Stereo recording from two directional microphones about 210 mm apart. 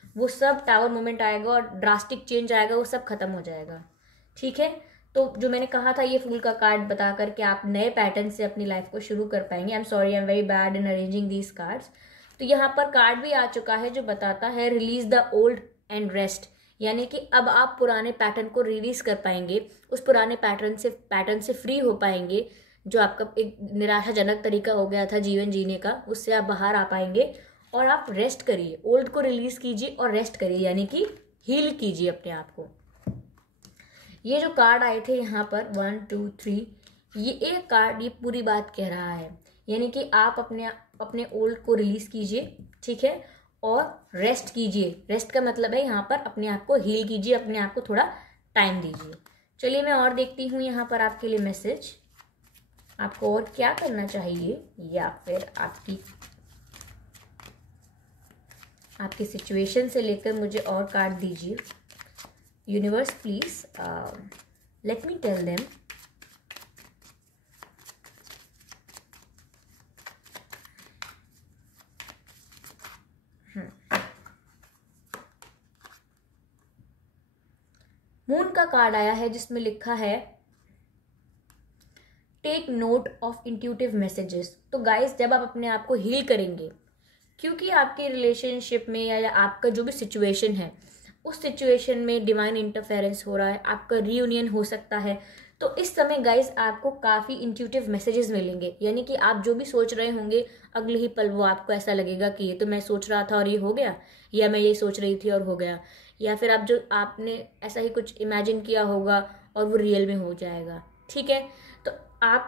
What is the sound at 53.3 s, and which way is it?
A woman's voice, 40° right (ahead or behind).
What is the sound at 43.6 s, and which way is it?
Speech, 45° right (ahead or behind).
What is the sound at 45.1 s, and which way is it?
A woman's voice, 50° right (ahead or behind).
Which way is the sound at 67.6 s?
20° right (ahead or behind).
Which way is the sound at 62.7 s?
40° right (ahead or behind).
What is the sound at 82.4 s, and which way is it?
Speech, 40° right (ahead or behind).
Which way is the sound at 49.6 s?
45° right (ahead or behind).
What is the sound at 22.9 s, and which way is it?
A woman's voice, 55° right (ahead or behind).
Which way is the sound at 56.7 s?
25° right (ahead or behind).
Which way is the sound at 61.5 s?
25° right (ahead or behind).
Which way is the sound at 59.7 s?
40° right (ahead or behind).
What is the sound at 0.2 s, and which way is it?
A woman's voice, 45° right (ahead or behind).